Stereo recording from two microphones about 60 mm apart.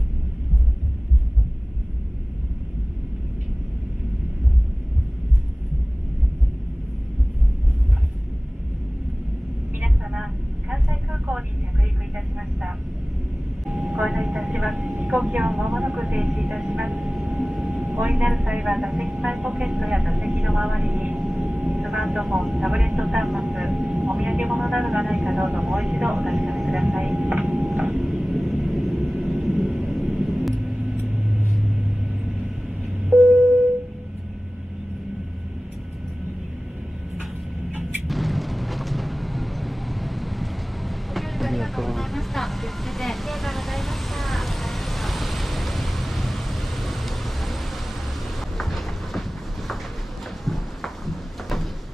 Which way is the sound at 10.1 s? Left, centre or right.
Centre.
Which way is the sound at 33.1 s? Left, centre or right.
Right.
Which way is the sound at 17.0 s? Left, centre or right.
Centre.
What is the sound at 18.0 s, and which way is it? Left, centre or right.
Speech, centre.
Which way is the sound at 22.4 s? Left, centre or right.
Centre.